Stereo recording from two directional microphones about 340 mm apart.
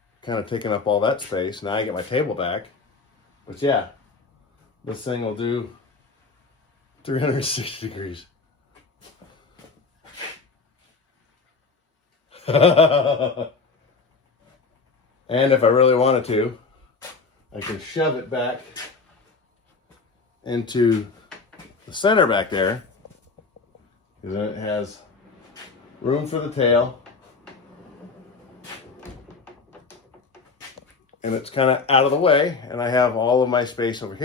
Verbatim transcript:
kind of taking up all that space. Now I get my table back. But yeah, this thing will do three hundred sixty degrees. And if I really wanted to, I can shove it back into the center back there, because then it has room for the tail, and it's kind of out of the way, and I have all of my space over here.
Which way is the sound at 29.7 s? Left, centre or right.
Centre.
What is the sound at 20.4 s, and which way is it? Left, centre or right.
Speech, centre.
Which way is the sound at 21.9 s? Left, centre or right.
Centre.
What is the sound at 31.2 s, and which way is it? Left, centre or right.
Speech, centre.